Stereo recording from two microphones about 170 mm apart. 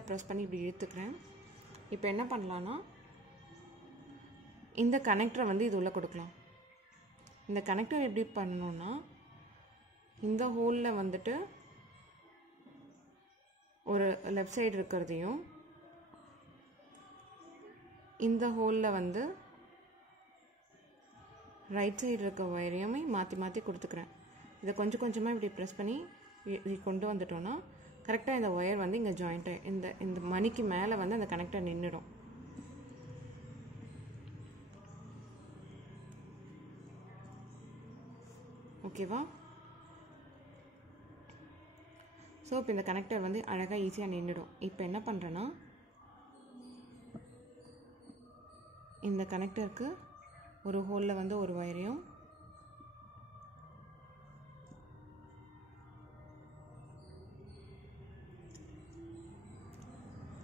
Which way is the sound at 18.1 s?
45° right (ahead or behind).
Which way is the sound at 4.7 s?
45° right (ahead or behind).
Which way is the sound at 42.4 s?
40° right (ahead or behind).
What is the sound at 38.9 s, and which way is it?
A woman's voice, 45° right (ahead or behind).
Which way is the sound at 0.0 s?
45° right (ahead or behind).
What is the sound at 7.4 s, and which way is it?
Speech, 45° right (ahead or behind).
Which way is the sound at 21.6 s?
45° right (ahead or behind).